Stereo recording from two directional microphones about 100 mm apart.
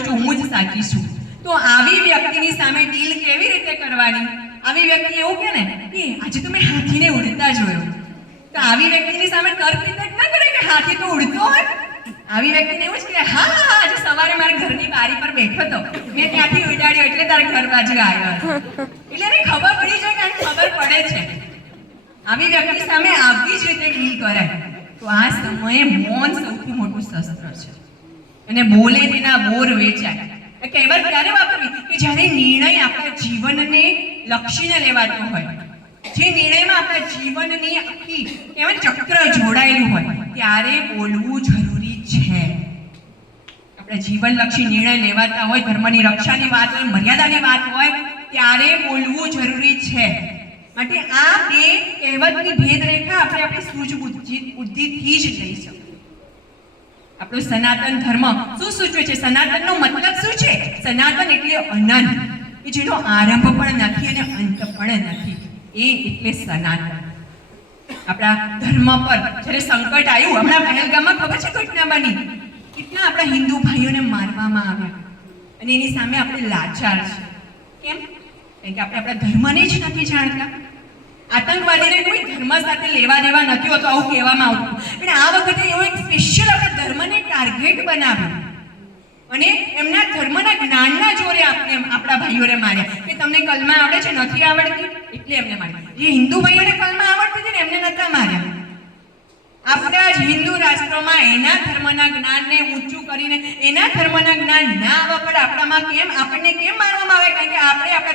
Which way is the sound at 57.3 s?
35° right (ahead or behind).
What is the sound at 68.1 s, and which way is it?
A man's voice, 35° right (ahead or behind).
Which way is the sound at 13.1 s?
45° right (ahead or behind).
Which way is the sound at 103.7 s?
45° right (ahead or behind).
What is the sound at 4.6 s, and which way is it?
A woman's voice, 45° right (ahead or behind).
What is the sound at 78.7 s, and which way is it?
A man's voice, 40° right (ahead or behind).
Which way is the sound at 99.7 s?
50° right (ahead or behind).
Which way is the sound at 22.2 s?
40° right (ahead or behind).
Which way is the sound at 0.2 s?
45° right (ahead or behind).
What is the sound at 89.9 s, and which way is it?
A man's voice, 45° right (ahead or behind).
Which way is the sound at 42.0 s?
30° right (ahead or behind).